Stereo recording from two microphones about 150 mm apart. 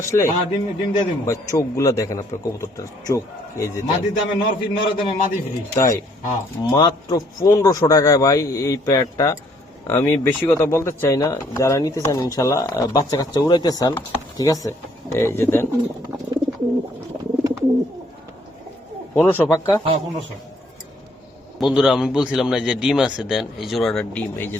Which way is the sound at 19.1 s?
15° left (ahead or behind).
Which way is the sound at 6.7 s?
25° left (ahead or behind).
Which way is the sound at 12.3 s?
20° left (ahead or behind).